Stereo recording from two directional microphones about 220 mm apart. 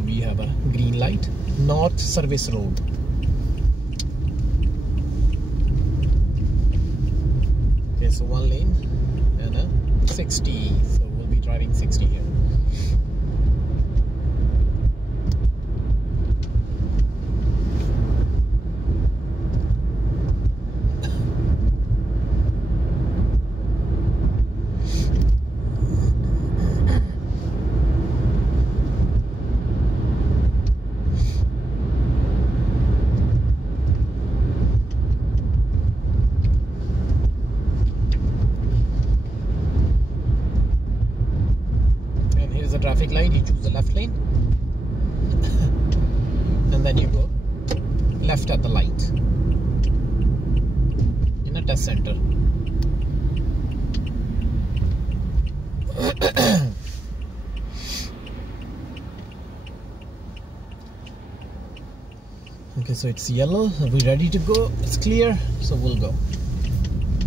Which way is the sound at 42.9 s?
15° right (ahead or behind).